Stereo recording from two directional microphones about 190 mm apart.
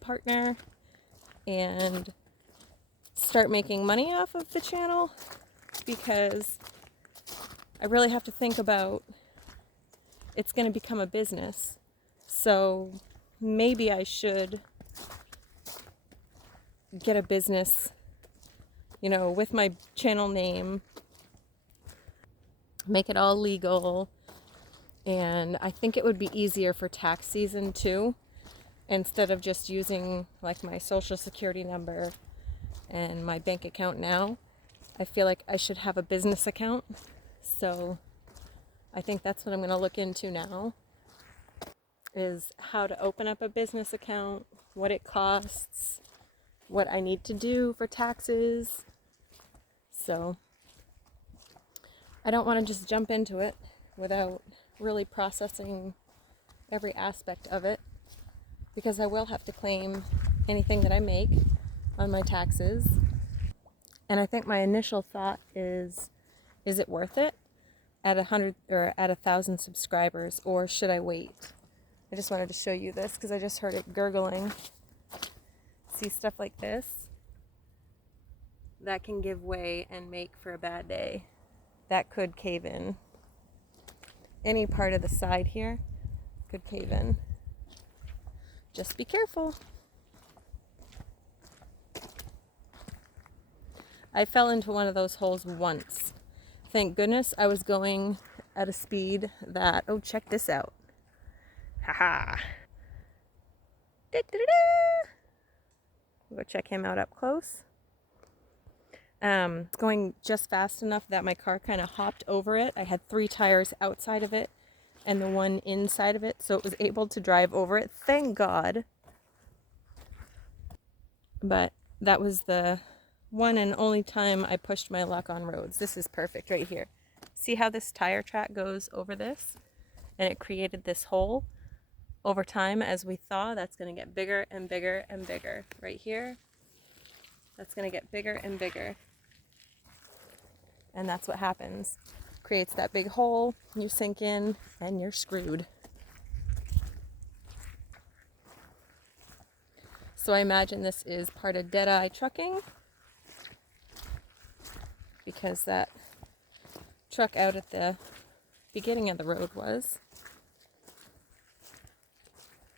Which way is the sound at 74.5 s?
25° left (ahead or behind).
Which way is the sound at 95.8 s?
10° left (ahead or behind).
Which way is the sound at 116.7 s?
20° left (ahead or behind).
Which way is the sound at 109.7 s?
15° left (ahead or behind).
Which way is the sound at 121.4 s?
25° left (ahead or behind).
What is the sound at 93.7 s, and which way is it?
Speech, 20° left (ahead or behind).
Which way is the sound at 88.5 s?
20° left (ahead or behind).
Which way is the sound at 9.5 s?
15° left (ahead or behind).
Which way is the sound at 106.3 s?
10° left (ahead or behind).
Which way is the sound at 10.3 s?
30° left (ahead or behind).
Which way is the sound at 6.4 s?
15° left (ahead or behind).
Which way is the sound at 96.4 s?
25° left (ahead or behind).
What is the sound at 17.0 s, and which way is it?
Speech, 30° left (ahead or behind).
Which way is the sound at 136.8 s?
30° left (ahead or behind).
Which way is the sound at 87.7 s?
20° left (ahead or behind).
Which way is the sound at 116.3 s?
20° left (ahead or behind).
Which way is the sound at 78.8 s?
10° left (ahead or behind).